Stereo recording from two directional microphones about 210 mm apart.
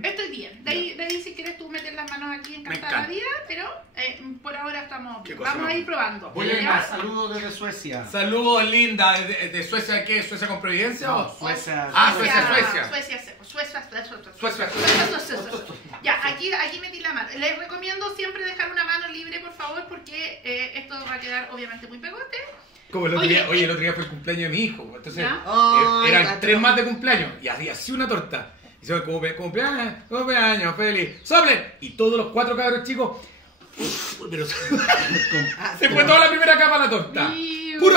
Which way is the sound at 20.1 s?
Centre (ahead or behind).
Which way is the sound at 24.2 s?
15° left (ahead or behind).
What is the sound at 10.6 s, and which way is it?
Speech, 10° left (ahead or behind).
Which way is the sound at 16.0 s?
Centre (ahead or behind).